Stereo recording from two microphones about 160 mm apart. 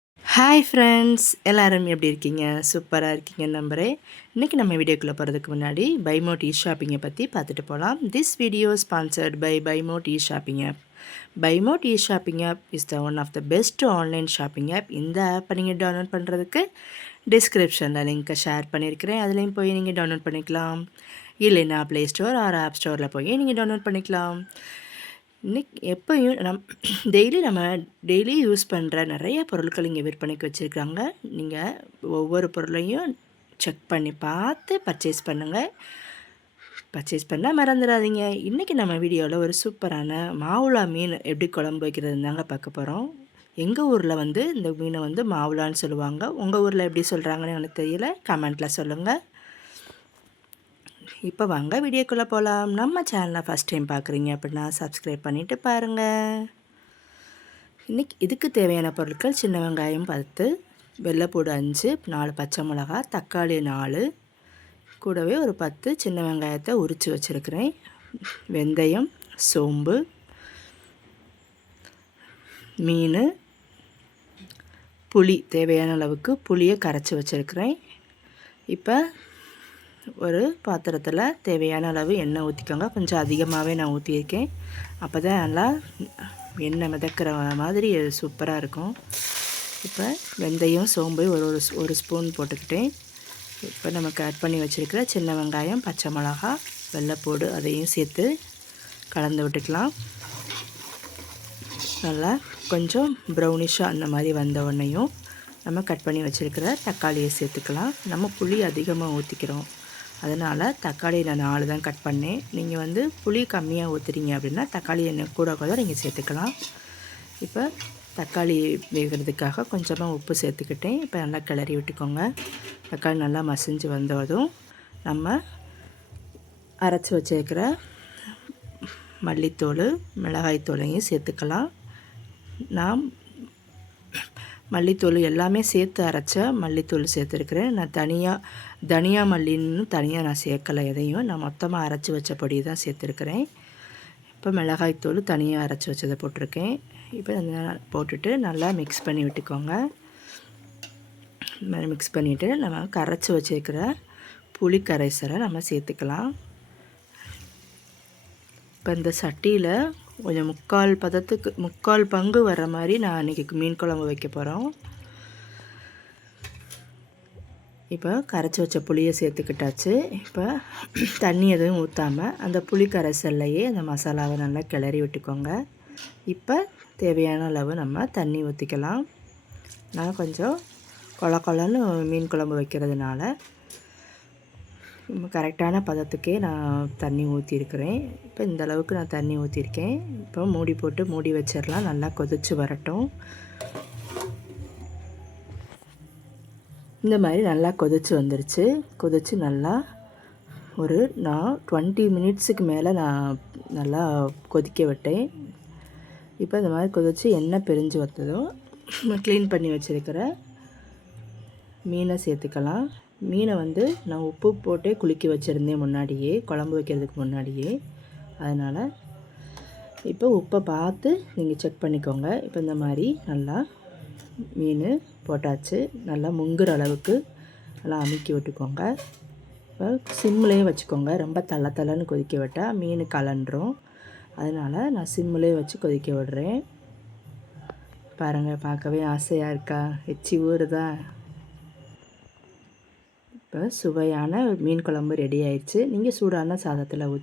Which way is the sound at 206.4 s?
10° left (ahead or behind).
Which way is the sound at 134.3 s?
10° left (ahead or behind).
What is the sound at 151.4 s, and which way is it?
Speech, 10° left (ahead or behind).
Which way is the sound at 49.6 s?
15° left (ahead or behind).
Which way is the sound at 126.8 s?
15° left (ahead or behind).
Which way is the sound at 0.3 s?
20° left (ahead or behind).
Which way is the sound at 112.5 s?
15° left (ahead or behind).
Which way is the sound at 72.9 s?
10° left (ahead or behind).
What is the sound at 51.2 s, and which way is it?
Speech, 15° left (ahead or behind).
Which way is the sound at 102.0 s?
15° left (ahead or behind).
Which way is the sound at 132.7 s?
15° left (ahead or behind).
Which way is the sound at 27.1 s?
15° left (ahead or behind).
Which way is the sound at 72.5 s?
Centre (ahead or behind).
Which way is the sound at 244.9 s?
10° right (ahead or behind).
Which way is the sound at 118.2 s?
15° left (ahead or behind).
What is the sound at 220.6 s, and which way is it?
Speech, 10° left (ahead or behind).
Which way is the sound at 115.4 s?
20° left (ahead or behind).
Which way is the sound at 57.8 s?
15° left (ahead or behind).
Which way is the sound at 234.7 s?
10° left (ahead or behind).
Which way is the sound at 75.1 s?
5° left (ahead or behind).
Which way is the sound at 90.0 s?
10° left (ahead or behind).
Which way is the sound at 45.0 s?
10° left (ahead or behind).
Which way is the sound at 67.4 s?
15° left (ahead or behind).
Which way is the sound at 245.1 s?
10° left (ahead or behind).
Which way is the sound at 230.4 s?
10° left (ahead or behind).